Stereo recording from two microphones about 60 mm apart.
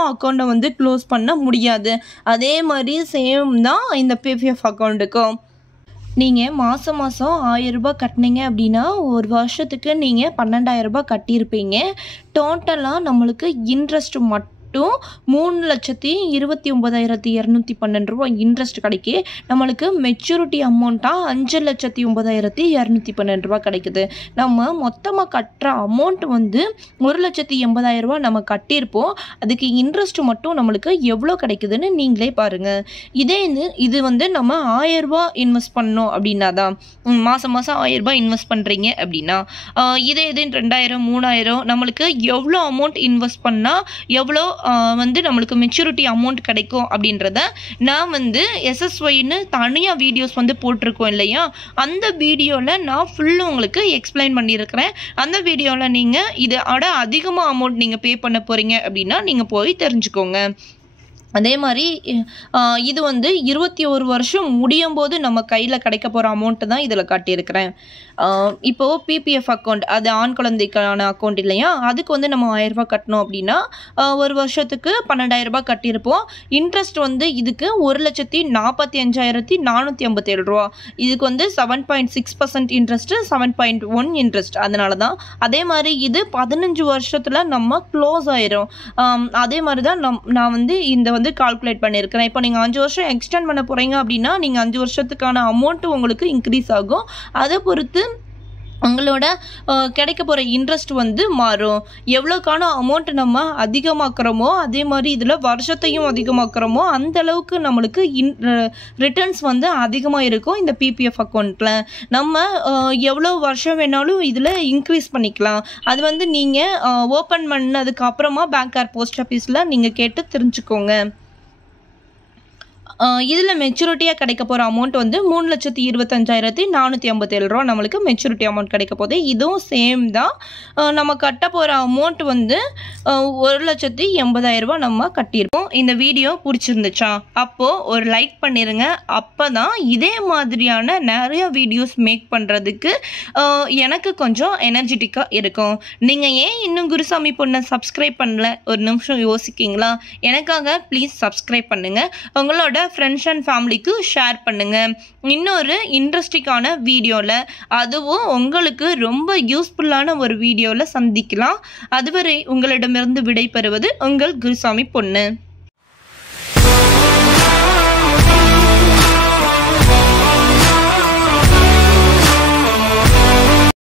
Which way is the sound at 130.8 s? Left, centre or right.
Centre.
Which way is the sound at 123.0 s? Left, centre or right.
Centre.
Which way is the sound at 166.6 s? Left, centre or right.
Centre.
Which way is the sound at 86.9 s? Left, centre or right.
Centre.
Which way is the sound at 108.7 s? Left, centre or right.
Centre.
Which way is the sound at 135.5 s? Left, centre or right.
Centre.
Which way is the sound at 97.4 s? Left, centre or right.
Centre.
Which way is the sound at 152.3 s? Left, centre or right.
Right.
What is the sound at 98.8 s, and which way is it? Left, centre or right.
Speech, centre.